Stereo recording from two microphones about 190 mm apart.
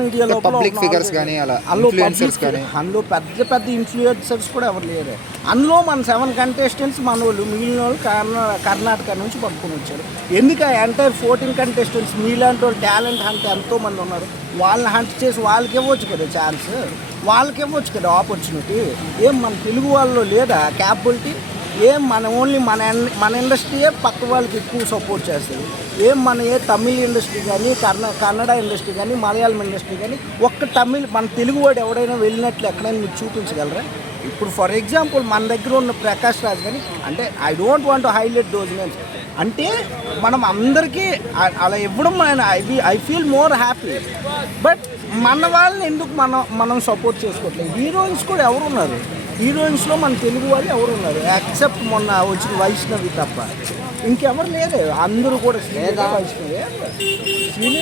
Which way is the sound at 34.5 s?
10° right (ahead or behind).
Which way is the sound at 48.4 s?
20° right (ahead or behind).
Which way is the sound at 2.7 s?
20° right (ahead or behind).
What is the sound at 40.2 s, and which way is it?
Speech, 20° right (ahead or behind).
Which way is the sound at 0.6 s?
45° right (ahead or behind).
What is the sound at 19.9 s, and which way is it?
Speech, 20° right (ahead or behind).